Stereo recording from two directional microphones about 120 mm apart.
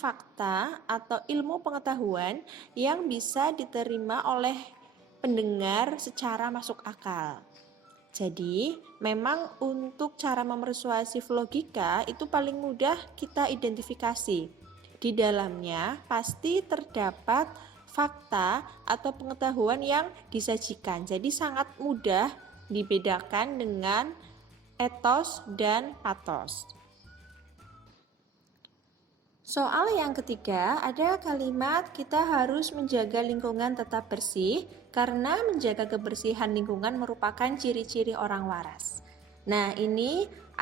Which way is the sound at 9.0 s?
30° right (ahead or behind).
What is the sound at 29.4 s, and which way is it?
A woman's voice, 25° right (ahead or behind).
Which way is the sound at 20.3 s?
40° right (ahead or behind).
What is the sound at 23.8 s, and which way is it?
A woman's voice, 40° right (ahead or behind).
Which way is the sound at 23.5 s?
30° right (ahead or behind).